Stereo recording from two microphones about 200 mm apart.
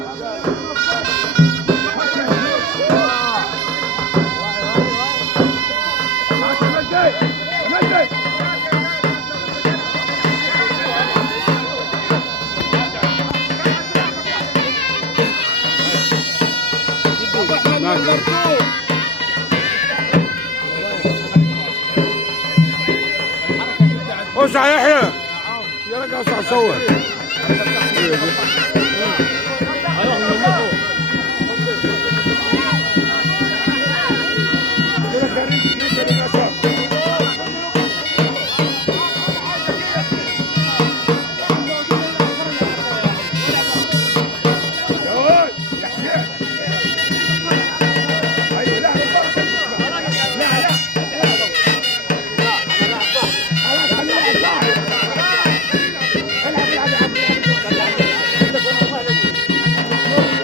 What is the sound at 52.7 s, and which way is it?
Music, 35° left (ahead or behind).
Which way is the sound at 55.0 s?
40° left (ahead or behind).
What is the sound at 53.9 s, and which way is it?
Bagpipes, 35° left (ahead or behind).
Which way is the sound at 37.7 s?
30° left (ahead or behind).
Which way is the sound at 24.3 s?
5° left (ahead or behind).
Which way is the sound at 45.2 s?
55° right (ahead or behind).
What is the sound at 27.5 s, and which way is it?
Bagpipes, 40° left (ahead or behind).